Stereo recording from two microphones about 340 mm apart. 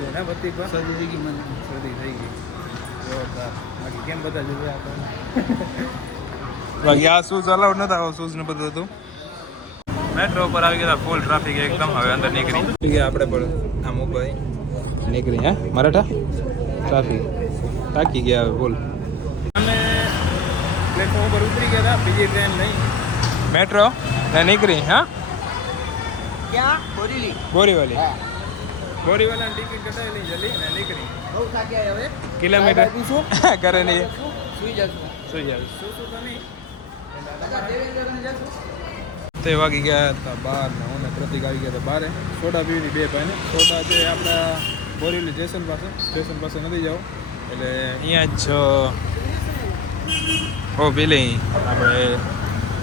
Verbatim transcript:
ના બધી શરદી થઈ ગઈ મને શરદી થઈ ગઈ બાકી કેમ બધા જોયા બાકી આ શૂઝ અલાઉડ નતા આવો શૂઝ ને બધું હતું મેટ્રો પર આવી ગયા ફૂલ ટ્રાફિક એકદમ હવે અંદર નીકળી ગયા આપણે પણ આ મુંબઈ નીકળી હે મરાઠા ટ્રાફિક તાકી ગયા હવે ફૂલ અમે પ્લેટફોર્મ પર ઉતરી ગયા હતા બીજી ટ્રેન નહીં મેટ્રો ને નીકળી હા ક્યાં બોરીલી બોરીવાલી હા બોરીવાલાની ટિકિટ કઢાવી લઈ જલ્દી ને નીકળી બહુ થાક્યા હવે કિલોમીટર ઘરે નહીં સુઈ જશું સુઈ જશું શું શું તો નહીં તે વાગી ગયા હતા બાર ને હું પ્રતિક આવી ગયા હતા બારે સોડા પીવી બે ભાઈને સોડા છે આપણા બોરીવલી સ્ટેશન પાસે સ્ટેશન પાસે નથી જાવ એટલે અહીંયા જ હો પી લઈ આપણે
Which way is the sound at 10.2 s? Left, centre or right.
Centre.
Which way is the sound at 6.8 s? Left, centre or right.
Centre.